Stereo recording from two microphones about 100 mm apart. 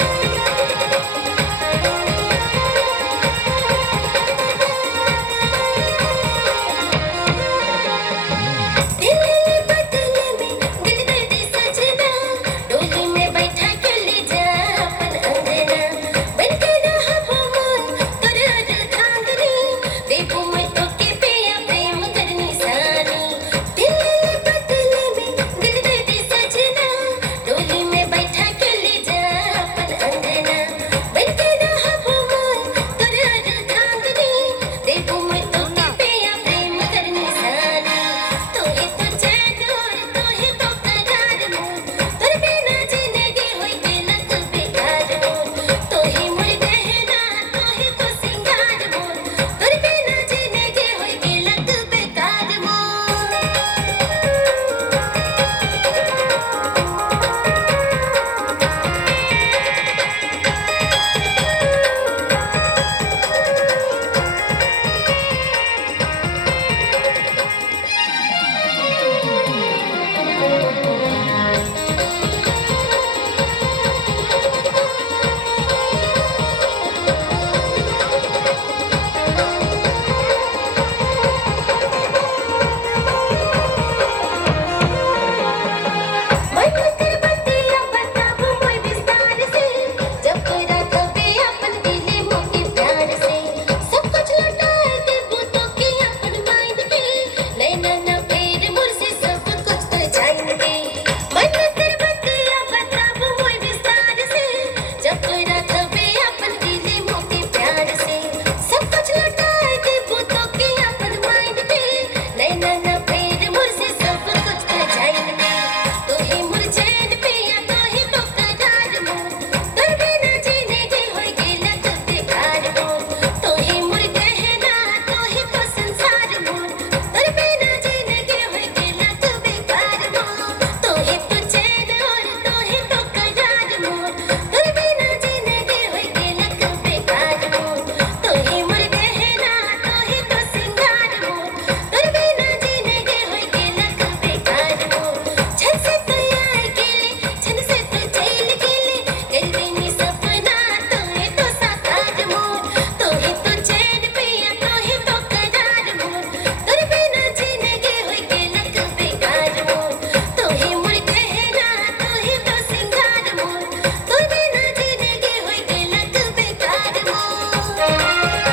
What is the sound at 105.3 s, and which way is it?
Music, 20° right (ahead or behind).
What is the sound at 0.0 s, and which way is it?
Music, 20° right (ahead or behind).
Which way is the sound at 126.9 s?
20° right (ahead or behind).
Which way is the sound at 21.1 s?
20° right (ahead or behind).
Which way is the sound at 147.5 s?
20° right (ahead or behind).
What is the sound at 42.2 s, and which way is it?
Music, 20° right (ahead or behind).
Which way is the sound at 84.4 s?
20° left (ahead or behind).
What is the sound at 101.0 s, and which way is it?
Music, centre (ahead or behind).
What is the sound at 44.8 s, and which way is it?
Music, 20° right (ahead or behind).